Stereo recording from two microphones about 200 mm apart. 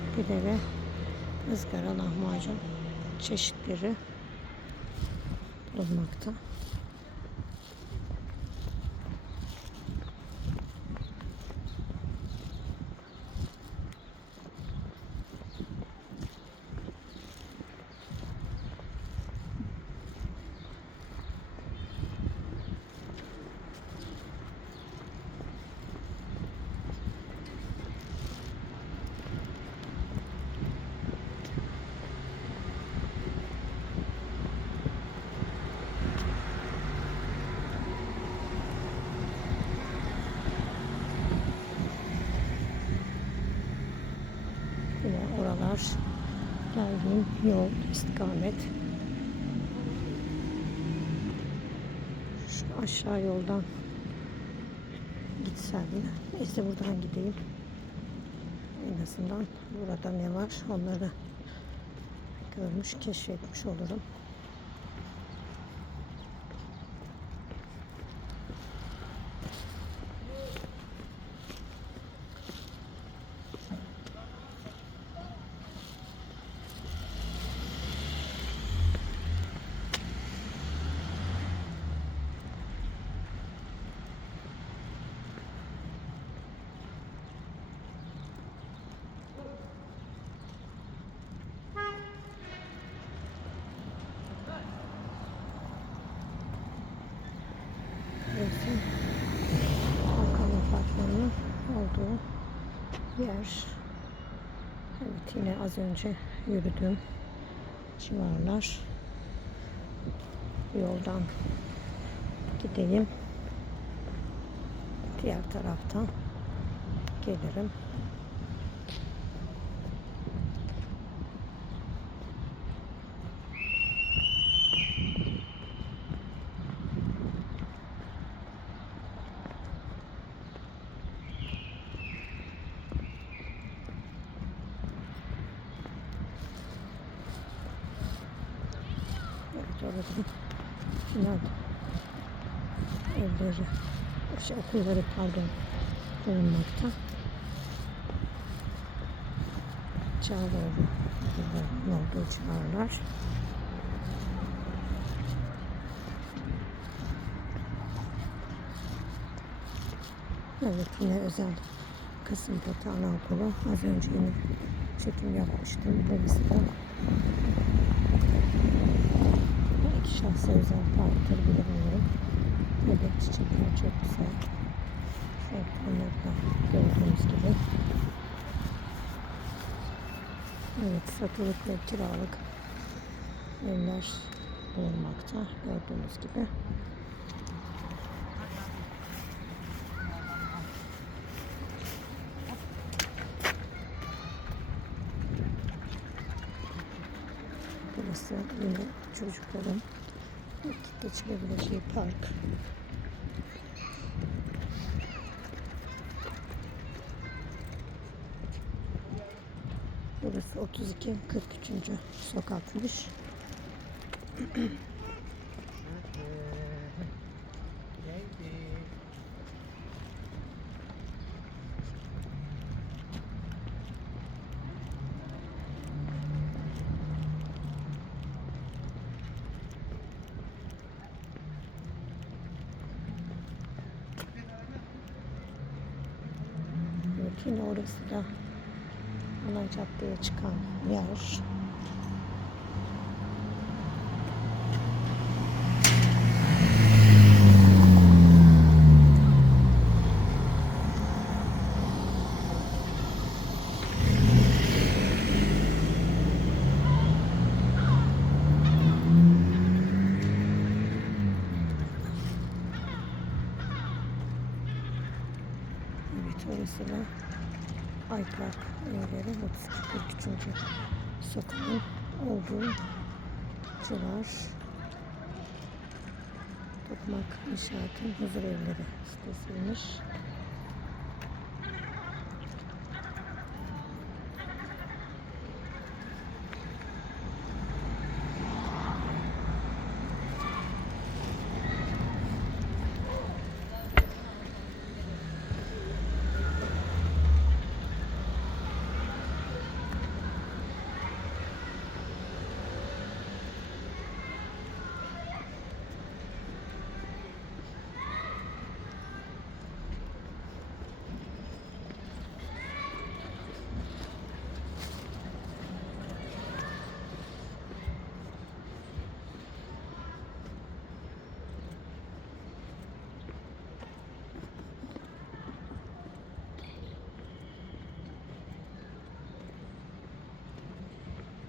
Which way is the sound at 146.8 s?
20° right (ahead or behind).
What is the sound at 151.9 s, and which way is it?
Speech, 15° right (ahead or behind).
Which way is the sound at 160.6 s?
25° right (ahead or behind).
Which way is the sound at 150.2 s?
25° right (ahead or behind).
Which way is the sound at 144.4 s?
25° right (ahead or behind).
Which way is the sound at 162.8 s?
15° right (ahead or behind).